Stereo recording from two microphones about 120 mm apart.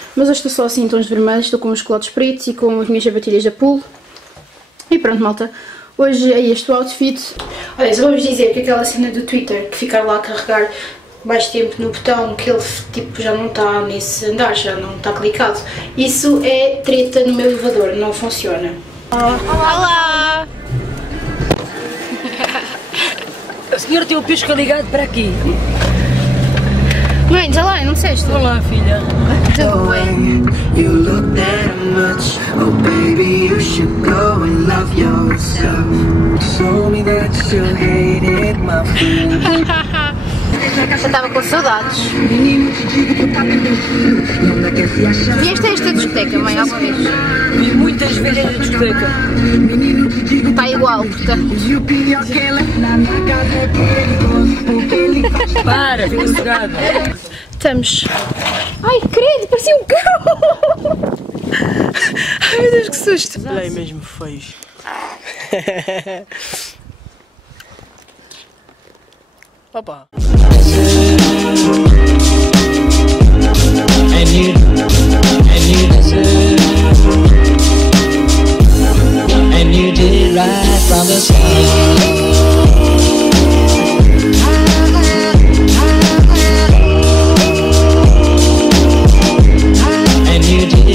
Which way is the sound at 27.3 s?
10° right (ahead or behind).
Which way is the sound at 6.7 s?
40° right (ahead or behind).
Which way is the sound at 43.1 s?
30° left (ahead or behind).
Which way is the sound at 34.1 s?
15° right (ahead or behind).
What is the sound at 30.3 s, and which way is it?
Music, 40° right (ahead or behind).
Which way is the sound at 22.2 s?
5° right (ahead or behind).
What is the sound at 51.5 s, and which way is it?
Music, 30° left (ahead or behind).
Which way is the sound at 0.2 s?
30° right (ahead or behind).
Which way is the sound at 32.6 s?
25° right (ahead or behind).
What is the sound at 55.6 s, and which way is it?
Speech, 5° left (ahead or behind).